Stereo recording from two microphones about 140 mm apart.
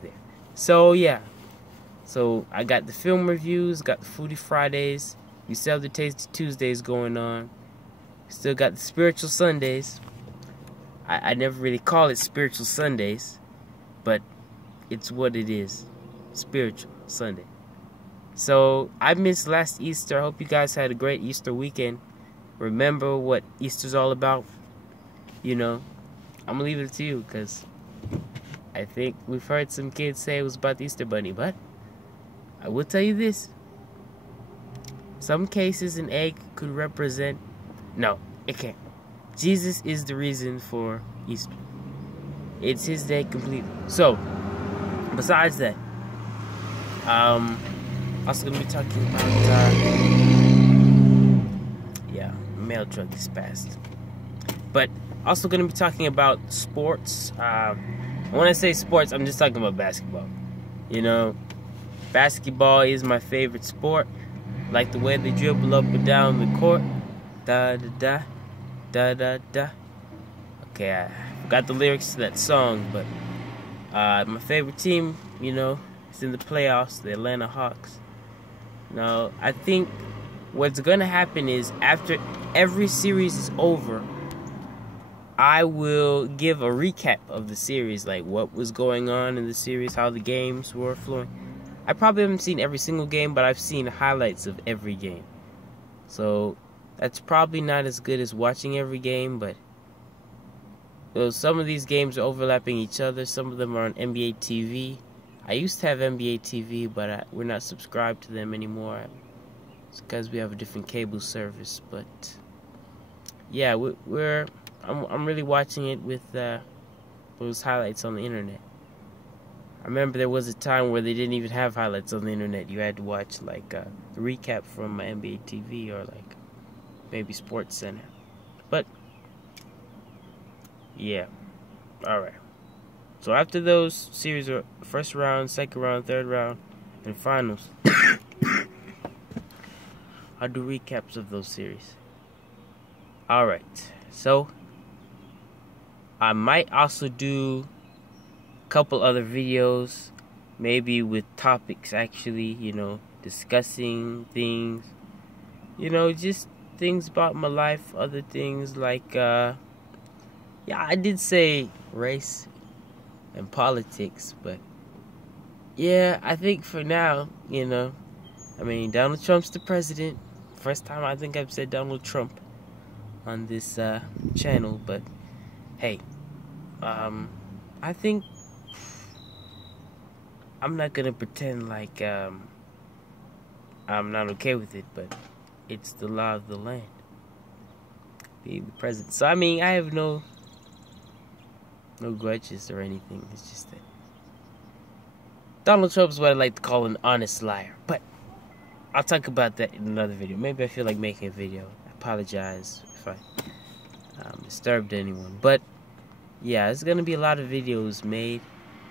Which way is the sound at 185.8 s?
70° left (ahead or behind).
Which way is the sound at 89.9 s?
80° left.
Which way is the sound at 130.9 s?
55° left (ahead or behind).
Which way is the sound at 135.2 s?
60° left (ahead or behind).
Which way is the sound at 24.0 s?
Centre (ahead or behind).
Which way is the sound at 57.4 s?
10° right (ahead or behind).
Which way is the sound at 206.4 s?
60° left (ahead or behind).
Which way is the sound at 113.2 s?
50° left (ahead or behind).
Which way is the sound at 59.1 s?
5° right (ahead or behind).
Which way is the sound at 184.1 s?
70° left (ahead or behind).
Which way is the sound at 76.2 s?
5° right (ahead or behind).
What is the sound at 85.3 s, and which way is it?
Speech, 10° right (ahead or behind).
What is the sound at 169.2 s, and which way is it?
Speech, centre (ahead or behind).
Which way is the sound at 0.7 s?
Centre (ahead or behind).